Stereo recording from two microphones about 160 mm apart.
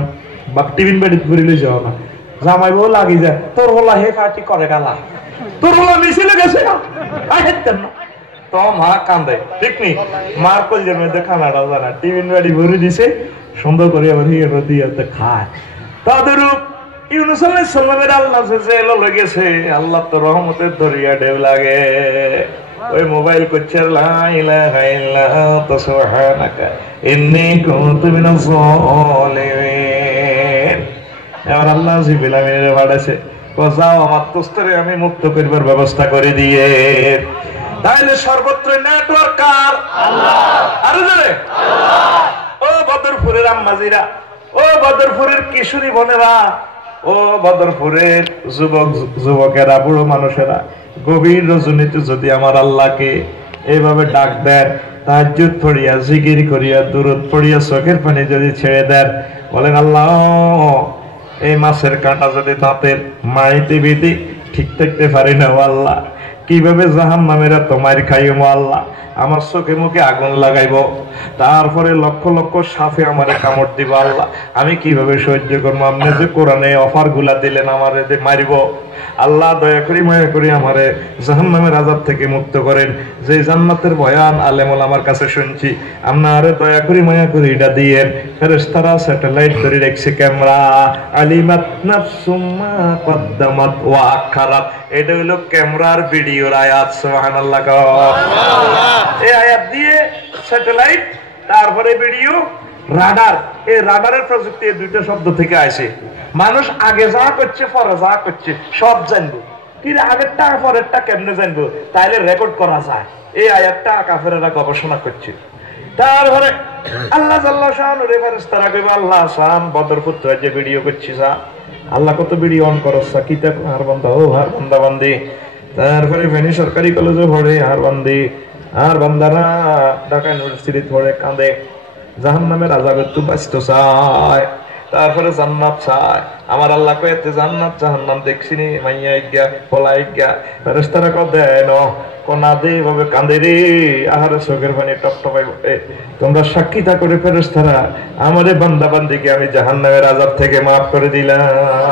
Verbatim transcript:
বাকটিবিন বাড়ি ঘুরিলে যাও না জামাই বউ লাগি যায় তোর বলা হে পার্টি করে গালা তোর বলা মিছিলে গেছে না তো মা কান্দে ঠিক নি মার কলজের মধ্যে খানাটা জানা টিফিন বাড়ি ভরে দিছে সুন্দর করে আবার হিয়ে দিয়ে খায় তদরূপ ইউনূস আলাইহিস সালামের আল্লাহ যে এলো লেগেছে আল্লাহ তো রহমতের দরিয়া ঢেউ লাগে ওই মোবাইল করছে লা ইলাহা ইল্লা আনতা সুবহানাকা ইন্নী কুনতু মিনাজ জালিমিন এবার আল্লাহ জিবরিল আমিনের পাঠাইছে তো যাও আমার দোস্তরে আমি মুক্ত করবার ব্যবস্থা করে দিয়ে তাইলে সর্বত্র নেটওয়ার্ক কার আল্লাহ আর জোরে আল্লাহ ও বদরপুরের আম্মাজিরা ও বদরপুরের কিশোরী বোনেরা ও বদরপুরের যুবক যুবকেরা বুড়ো মানুষেরা গভীর রজনীতে যদি আমার আল্লাহকে এইভাবে ডাক দেন তাহাজ্জুদ পড়িয়া জিকির করিয়া দুরূদ পড়িয়া চোখের পানি যদি ছেড়ে দেন বলেন আল্লাহ এই মাছের কাঁটা যদি দাঁতের মাড়িতে বিধি ঠিক থাকতে পারি না আল্লাহ কিভাবে জাহান্নামেরা তোমার খাইবো আল্লাহ আমার চোখে মুখে আগুন লাগাইব তারপরে লক্ষ লক্ষ সাপে আমারে কামড় দিব আল্লাহ আমি কিভাবে সহ্য করবো আপনি যে কোরআনে অফার গুলা দিলেন আমারে মারিব আল্লাহ দয়া করি মায়া করি আমারে জাহান্নামের আযাব থেকে মুক্ত করেন যে জান্নাতের বয়ান আলেমুল আমার কাছে শুনছি আপনারে দয়া করি মায়া করি এটা দিয়েন ফেরেশতারা স্যাটেলাইট ধরে রাখছে ক্যামেরা আলিমাত নাফসুম মা কদ্দামাত ওয়া আখারাত এটা হলো ক্যামেরার ভিডিওর আয়াত সুবহানাল্লাহ সুবহানাল্লাহ এই আয়াত দিয়ে স্যাটেলাইট তারপরে ভিডিও রাডার এই রাডারের প্রযুক্তি এই দুইটা শব্দ থেকে আসে মানুষ আগে যা করছে পরে যা করছে সব জানবো কিন্তু আগেরটা পরেরটা কেমনে জানবো তাইলে রেকর্ড করা যায় এই আয়াতটা কাফেরেরা গবেষণা করছে তারপরে আল্লাহ জাল্লাহ শাআনু রে ফেরেশতারা কইবে আল্লাহ শান বদরপুর তো যে ভিডিও করছিস আল্লাহ কত ভিডিও অন করছ কিতাব আর বান্দা ও আর বান্দা বান্দি তারপরে ফেনী সরকারি কলেজে পড়ে আর বান্দি আর বান্দারা ঢাকা ইউনিভার্সিটি পড়ে কাঁদে জাহান্নামের আযাবে তো বাঁচতে চায় তারপরে জান্নাত চায় আমার আল্লাহ কইতে জান্নাত জাহান্নাম দেখছিনি মাইয়া ইগা পলাই ইগা ফেরেশতারা কো দেন কোনা দে ভাবে কাঁদে রে আহারে চোখের পানি টপ টপাই তোমরা সাক্ষী থাকো রে ফেরেশতারা আমারে বান্দা বান্দিকে আমি জাহান্নামের আযাব থেকে maaf করে দিলাম।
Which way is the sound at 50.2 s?
45° left (ahead or behind).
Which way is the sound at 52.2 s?
45° left (ahead or behind).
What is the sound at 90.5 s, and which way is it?
A man's voice, 45° left (ahead or behind).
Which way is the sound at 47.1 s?
45° left (ahead or behind).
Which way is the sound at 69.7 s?
45° left (ahead or behind).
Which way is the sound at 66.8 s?
45° left (ahead or behind).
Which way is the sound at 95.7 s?
55° left (ahead or behind).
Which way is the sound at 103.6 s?
60° left (ahead or behind).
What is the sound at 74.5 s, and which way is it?
A man's voice, 45° left (ahead or behind).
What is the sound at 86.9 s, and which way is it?
A man's voice, 50° left (ahead or behind).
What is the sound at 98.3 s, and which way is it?
Speech, 35° left (ahead or behind).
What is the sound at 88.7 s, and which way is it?
A man's voice, 50° left (ahead or behind).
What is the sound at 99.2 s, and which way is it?
A man's voice, 55° left (ahead or behind).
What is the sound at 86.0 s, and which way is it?
A man's voice, 45° left (ahead or behind).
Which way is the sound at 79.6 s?
50° left (ahead or behind).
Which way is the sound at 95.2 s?
70° left (ahead or behind).